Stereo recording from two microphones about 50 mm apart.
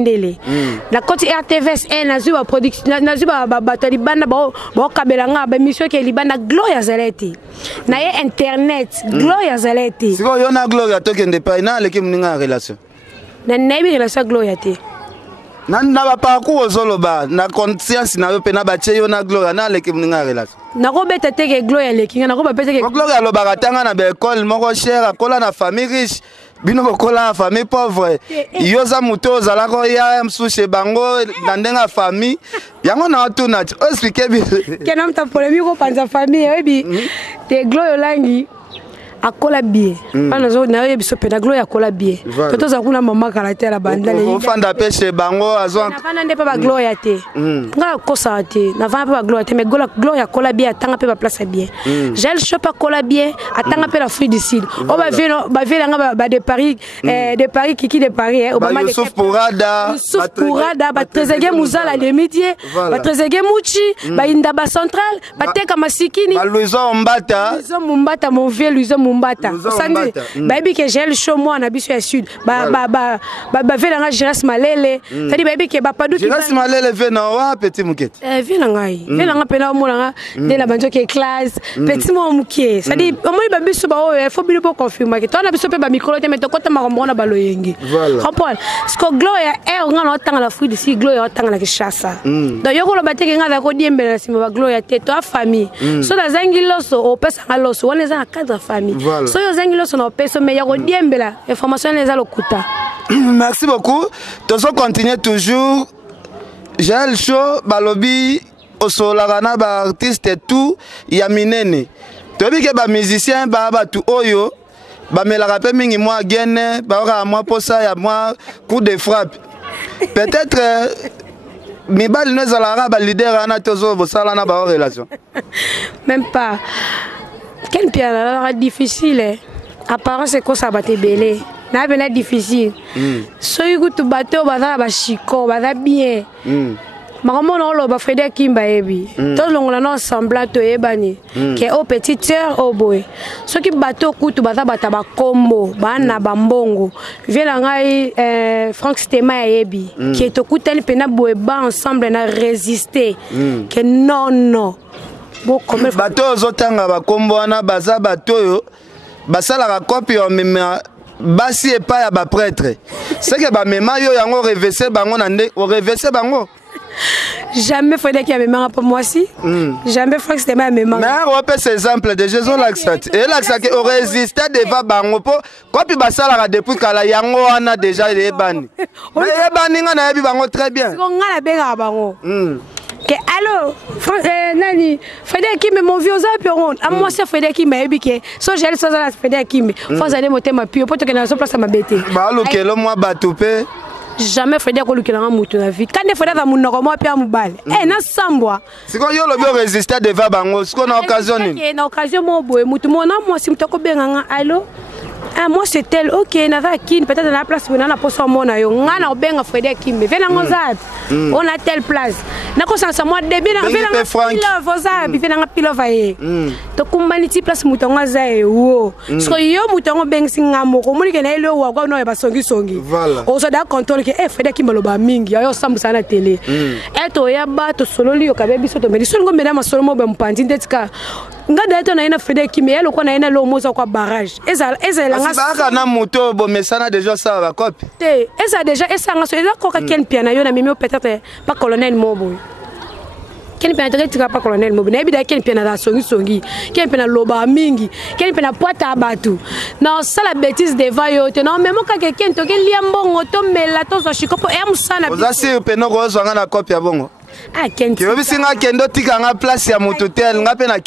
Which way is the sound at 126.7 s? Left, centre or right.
Left.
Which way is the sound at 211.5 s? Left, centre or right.
Centre.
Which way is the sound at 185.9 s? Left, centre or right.
Left.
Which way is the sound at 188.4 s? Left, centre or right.
Centre.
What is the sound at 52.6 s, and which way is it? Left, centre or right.
Speech, centre.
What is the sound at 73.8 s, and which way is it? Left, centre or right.
Speech, centre.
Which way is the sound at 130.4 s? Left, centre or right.
Centre.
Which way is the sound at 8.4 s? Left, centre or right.
Right.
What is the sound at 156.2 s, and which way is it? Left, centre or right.
Speech, centre.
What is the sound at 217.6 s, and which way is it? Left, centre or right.
Speech, left.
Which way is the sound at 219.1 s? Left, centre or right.
Centre.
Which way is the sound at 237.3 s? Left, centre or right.
Centre.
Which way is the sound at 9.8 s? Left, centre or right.
Left.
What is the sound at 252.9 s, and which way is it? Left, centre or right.
Speech, centre.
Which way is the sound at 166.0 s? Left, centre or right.
Centre.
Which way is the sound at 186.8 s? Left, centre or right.
Centre.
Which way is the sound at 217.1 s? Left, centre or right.
Centre.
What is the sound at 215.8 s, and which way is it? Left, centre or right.
Speech, centre.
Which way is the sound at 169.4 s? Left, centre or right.
Centre.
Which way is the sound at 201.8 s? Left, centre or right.
Left.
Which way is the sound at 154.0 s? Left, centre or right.
Left.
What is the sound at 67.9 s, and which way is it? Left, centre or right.
Speech, centre.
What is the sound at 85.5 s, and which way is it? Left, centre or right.
Speech, centre.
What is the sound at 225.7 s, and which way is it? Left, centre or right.
Speech, left.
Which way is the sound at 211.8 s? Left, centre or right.
Centre.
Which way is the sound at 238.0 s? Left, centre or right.
Centre.